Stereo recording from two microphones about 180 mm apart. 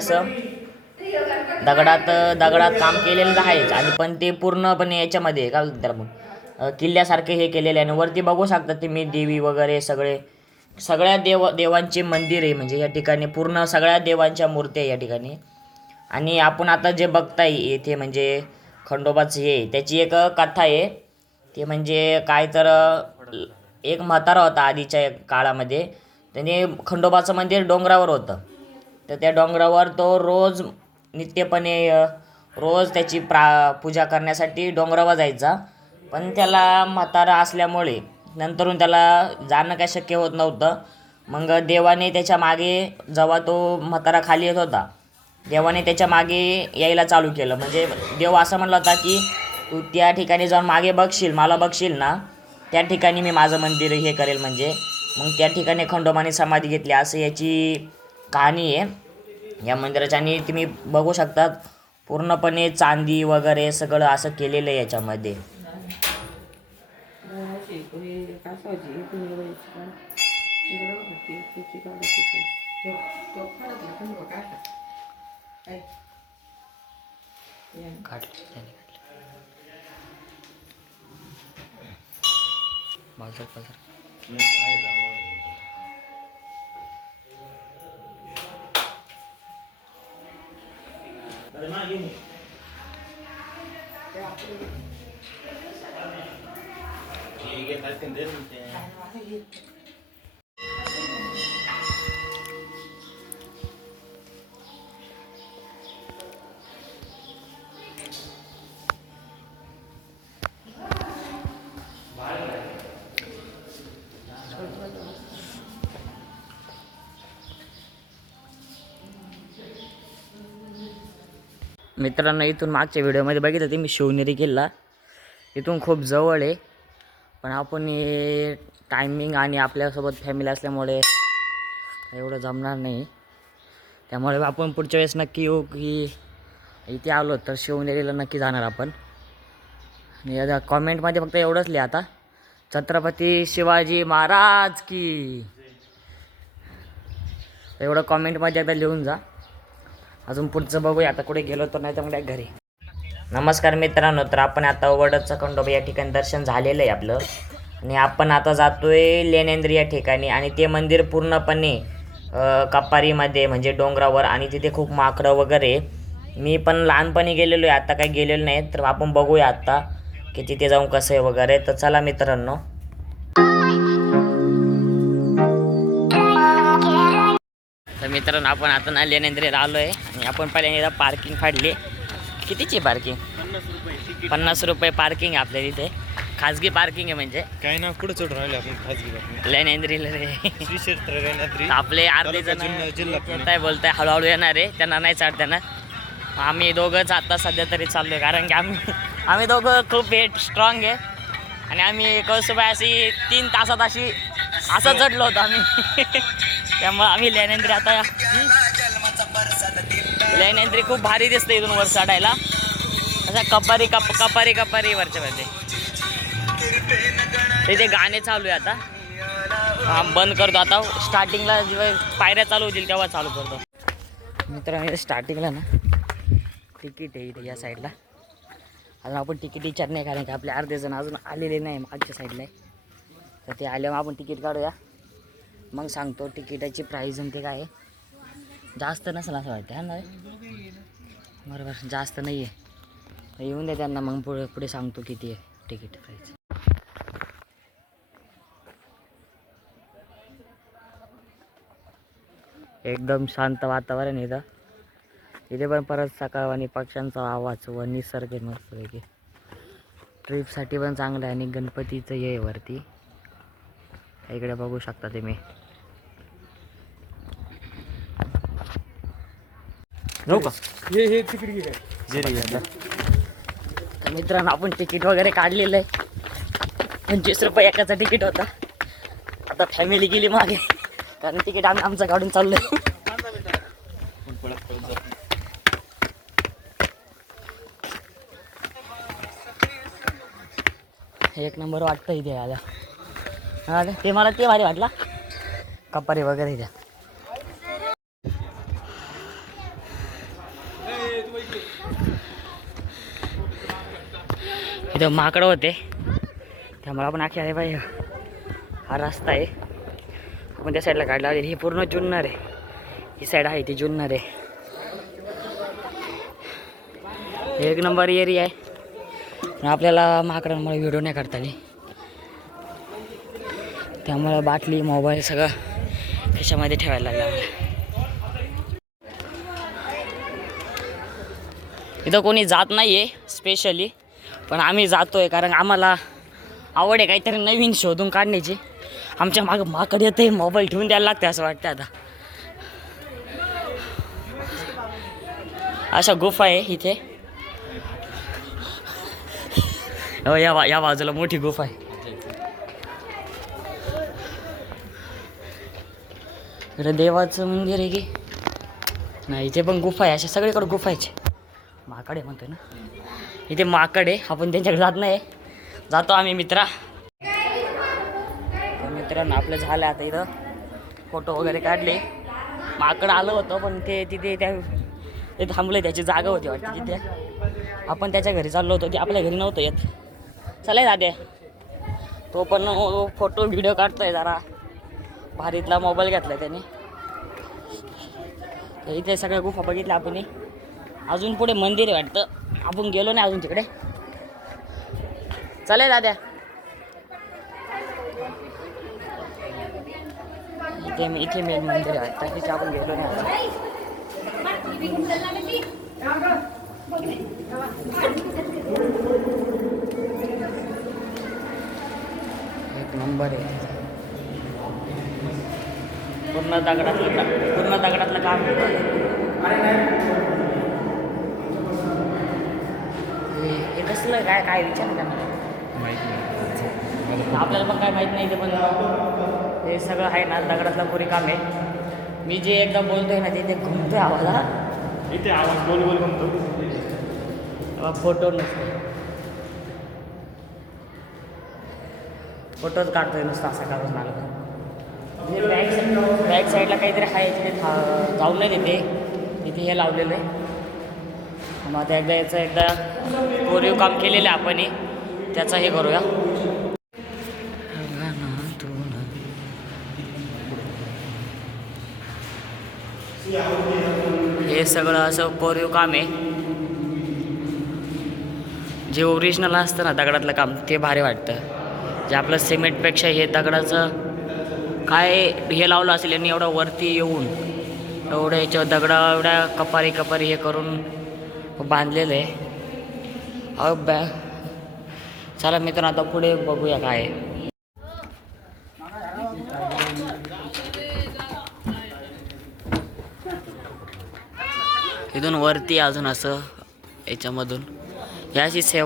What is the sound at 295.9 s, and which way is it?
Speech, 15° right (ahead or behind).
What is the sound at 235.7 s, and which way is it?
Speech, 20° right (ahead or behind).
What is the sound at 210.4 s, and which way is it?
Speech, 20° right (ahead or behind).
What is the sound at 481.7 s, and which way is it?
A man's voice, 15° right (ahead or behind).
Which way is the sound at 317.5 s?
10° right (ahead or behind).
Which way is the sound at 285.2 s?
5° left (ahead or behind).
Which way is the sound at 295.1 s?
55° left (ahead or behind).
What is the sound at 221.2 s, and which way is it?
Speech, 10° left (ahead or behind).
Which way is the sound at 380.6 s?
25° right (ahead or behind).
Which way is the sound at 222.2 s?
10° right (ahead or behind).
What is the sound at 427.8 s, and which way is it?
A woman's voice, 30° right (ahead or behind).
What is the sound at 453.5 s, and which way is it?
A man's voice, 15° right (ahead or behind).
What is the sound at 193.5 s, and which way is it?
Speech, centre (ahead or behind).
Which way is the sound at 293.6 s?
25° right (ahead or behind).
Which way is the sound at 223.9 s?
20° left (ahead or behind).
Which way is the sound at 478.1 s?
10° right (ahead or behind).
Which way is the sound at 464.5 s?
Centre (ahead or behind).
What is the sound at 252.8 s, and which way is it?
Speech, 15° right (ahead or behind).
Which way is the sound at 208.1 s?
50° right (ahead or behind).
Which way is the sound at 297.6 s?
55° left (ahead or behind).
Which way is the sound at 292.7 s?
70° left (ahead or behind).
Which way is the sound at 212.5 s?
70° right (ahead or behind).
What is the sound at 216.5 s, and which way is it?
Music, 40° left (ahead or behind).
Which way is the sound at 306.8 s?
5° right (ahead or behind).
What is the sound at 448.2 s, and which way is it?
A man's voice, 35° right (ahead or behind).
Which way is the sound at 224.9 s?
15° right (ahead or behind).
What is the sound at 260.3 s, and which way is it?
Speech, 20° right (ahead or behind).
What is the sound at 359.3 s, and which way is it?
Speech, 15° right (ahead or behind).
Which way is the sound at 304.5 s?
Centre (ahead or behind).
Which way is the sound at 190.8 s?
35° right (ahead or behind).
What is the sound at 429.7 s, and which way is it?
A man's voice, 15° right (ahead or behind).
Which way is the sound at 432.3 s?
30° right (ahead or behind).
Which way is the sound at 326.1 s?
10° right (ahead or behind).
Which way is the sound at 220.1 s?
5° right (ahead or behind).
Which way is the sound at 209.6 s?
35° right (ahead or behind).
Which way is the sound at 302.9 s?
15° right (ahead or behind).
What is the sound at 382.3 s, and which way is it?
Speech, 20° right (ahead or behind).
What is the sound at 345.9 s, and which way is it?
A woman's voice, centre (ahead or behind).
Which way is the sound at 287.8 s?
40° left (ahead or behind).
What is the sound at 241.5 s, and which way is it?
Speech, 25° right (ahead or behind).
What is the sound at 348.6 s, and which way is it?
Chuckle, 30° right (ahead or behind).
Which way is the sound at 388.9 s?
25° right (ahead or behind).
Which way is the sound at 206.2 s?
80° right.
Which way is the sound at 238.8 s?
25° right (ahead or behind).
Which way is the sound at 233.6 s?
20° right (ahead or behind).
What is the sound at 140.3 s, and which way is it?
Speech, 20° right (ahead or behind).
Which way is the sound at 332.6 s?
5° right (ahead or behind).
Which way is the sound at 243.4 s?
5° left (ahead or behind).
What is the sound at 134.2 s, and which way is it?
Speech, 25° right (ahead or behind).